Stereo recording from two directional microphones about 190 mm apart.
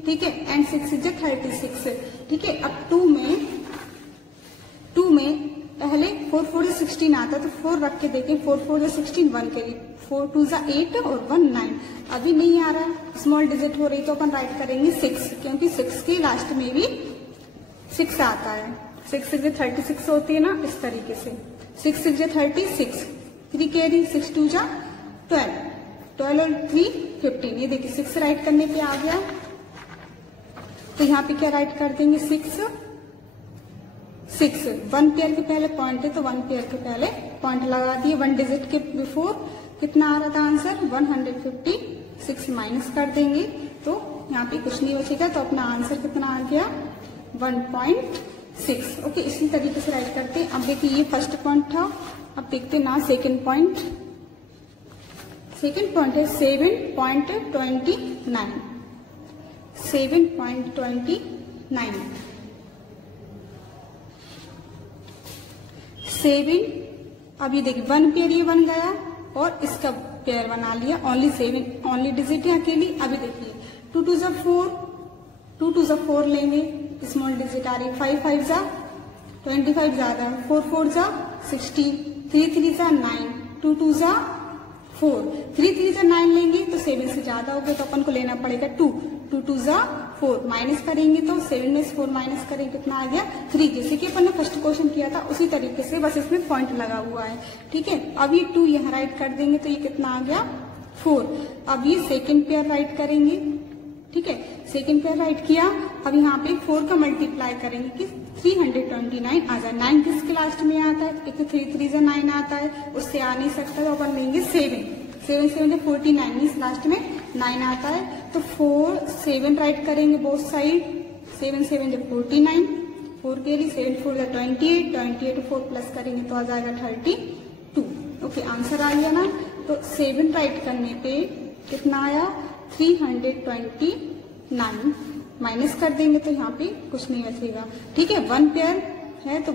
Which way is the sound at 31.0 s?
25° left (ahead or behind).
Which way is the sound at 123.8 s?
30° left (ahead or behind).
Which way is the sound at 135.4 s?
25° left (ahead or behind).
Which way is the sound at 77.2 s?
25° left (ahead or behind).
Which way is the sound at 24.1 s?
25° left (ahead or behind).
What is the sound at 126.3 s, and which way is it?
A woman's voice, 25° left (ahead or behind).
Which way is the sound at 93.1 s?
25° left (ahead or behind).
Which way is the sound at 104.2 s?
25° left (ahead or behind).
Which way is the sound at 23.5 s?
25° left (ahead or behind).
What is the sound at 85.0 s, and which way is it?
A woman's voice, 30° left (ahead or behind).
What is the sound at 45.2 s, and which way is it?
A woman's voice, 25° left (ahead or behind).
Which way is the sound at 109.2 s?
30° left (ahead or behind).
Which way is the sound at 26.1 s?
20° left (ahead or behind).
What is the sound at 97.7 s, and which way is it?
A woman's voice, 30° left (ahead or behind).